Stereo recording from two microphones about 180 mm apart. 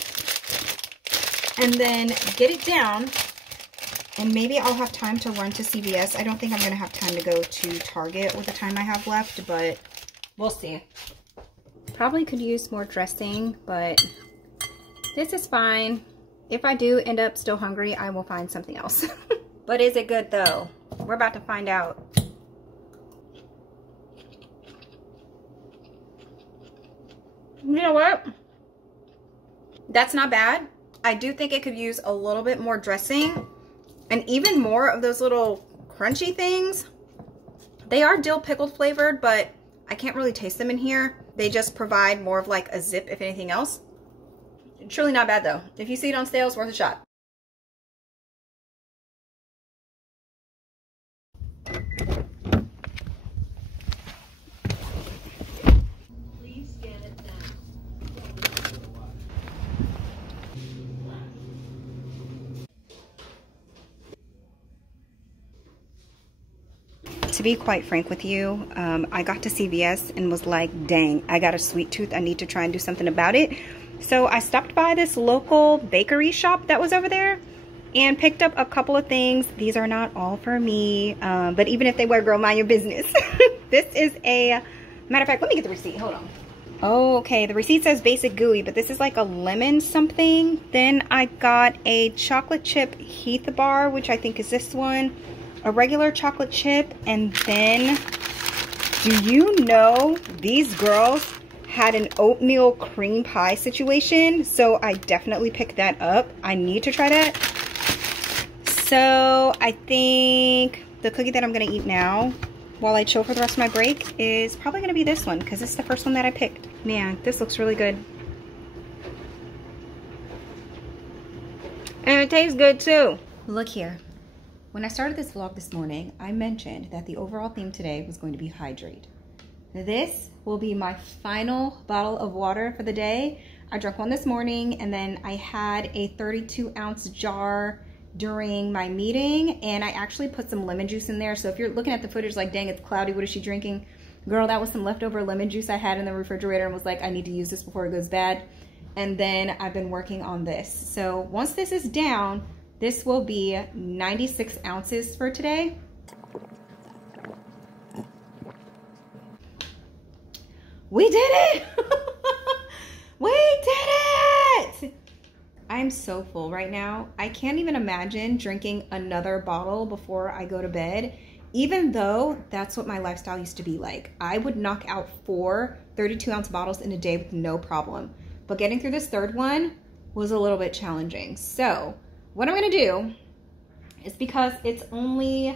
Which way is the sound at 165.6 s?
Centre (ahead or behind).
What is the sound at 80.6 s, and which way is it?
A woman's voice, 10° left (ahead or behind).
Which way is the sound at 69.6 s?
Centre (ahead or behind).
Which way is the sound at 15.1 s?
25° left (ahead or behind).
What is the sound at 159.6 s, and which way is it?
Finger snapping, 35° left (ahead or behind).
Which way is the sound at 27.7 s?
5° right (ahead or behind).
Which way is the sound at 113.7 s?
15° left (ahead or behind).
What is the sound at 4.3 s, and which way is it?
Speech, centre (ahead or behind).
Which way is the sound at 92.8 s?
10° left (ahead or behind).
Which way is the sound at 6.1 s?
Centre (ahead or behind).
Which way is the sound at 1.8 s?
Centre (ahead or behind).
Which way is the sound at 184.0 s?
Centre (ahead or behind).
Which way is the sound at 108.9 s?
20° left (ahead or behind).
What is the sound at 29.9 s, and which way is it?
Speech, centre (ahead or behind).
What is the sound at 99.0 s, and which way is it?
Speech, 10° left (ahead or behind).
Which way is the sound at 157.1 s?
Centre (ahead or behind).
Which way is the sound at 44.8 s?
Centre (ahead or behind).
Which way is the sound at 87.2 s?
10° left (ahead or behind).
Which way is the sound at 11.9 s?
25° left (ahead or behind).